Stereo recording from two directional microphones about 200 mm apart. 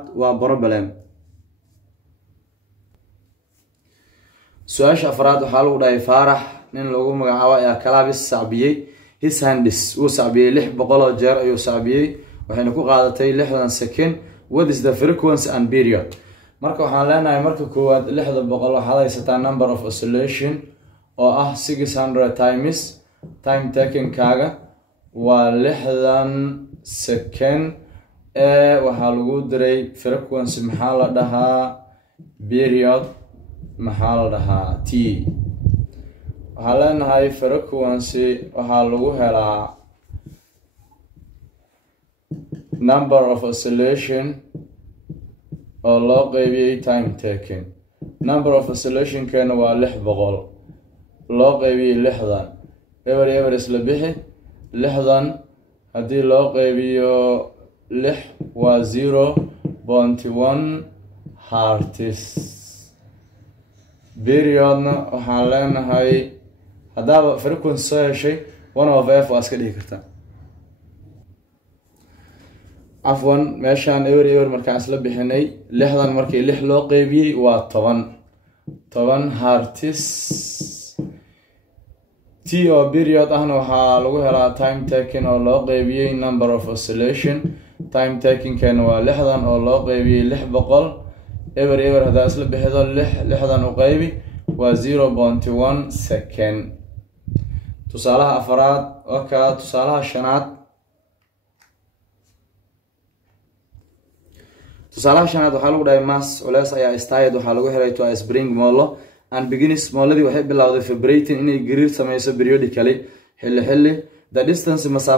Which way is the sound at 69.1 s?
40° right (ahead or behind).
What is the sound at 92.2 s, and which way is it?
Speech, 35° right (ahead or behind).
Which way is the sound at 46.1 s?
40° right (ahead or behind).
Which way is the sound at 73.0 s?
45° right (ahead or behind).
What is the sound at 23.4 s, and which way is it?
Speech, 45° right (ahead or behind).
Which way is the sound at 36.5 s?
45° right (ahead or behind).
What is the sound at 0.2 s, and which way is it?
Speech, 45° right (ahead or behind).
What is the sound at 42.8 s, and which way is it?
Speech, 40° right (ahead or behind).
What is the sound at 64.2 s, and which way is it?
Speech, 40° right (ahead or behind).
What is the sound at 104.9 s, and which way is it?
A man's voice, 45° right (ahead or behind).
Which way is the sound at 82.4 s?
40° right (ahead or behind).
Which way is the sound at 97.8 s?
45° right (ahead or behind).